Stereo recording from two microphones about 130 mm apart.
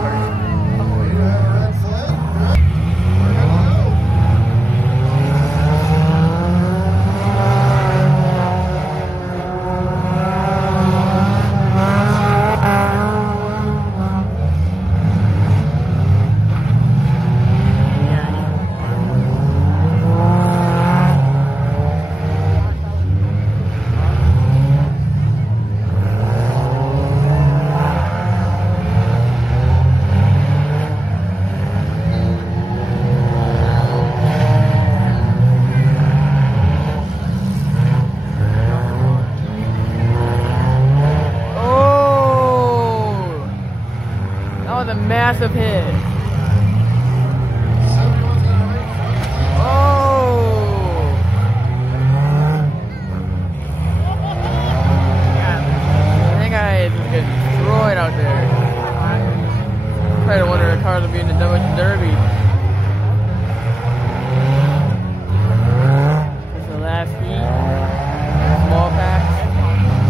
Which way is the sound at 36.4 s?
5° left (ahead or behind).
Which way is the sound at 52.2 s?
15° right (ahead or behind).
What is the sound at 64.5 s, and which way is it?
Vehicle, 5° right (ahead or behind).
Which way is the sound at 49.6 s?
Centre (ahead or behind).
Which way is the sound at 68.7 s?
5° left (ahead or behind).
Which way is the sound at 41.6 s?
5° left (ahead or behind).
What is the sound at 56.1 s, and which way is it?
Vehicle, centre (ahead or behind).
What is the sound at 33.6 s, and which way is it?
Vehicle, centre (ahead or behind).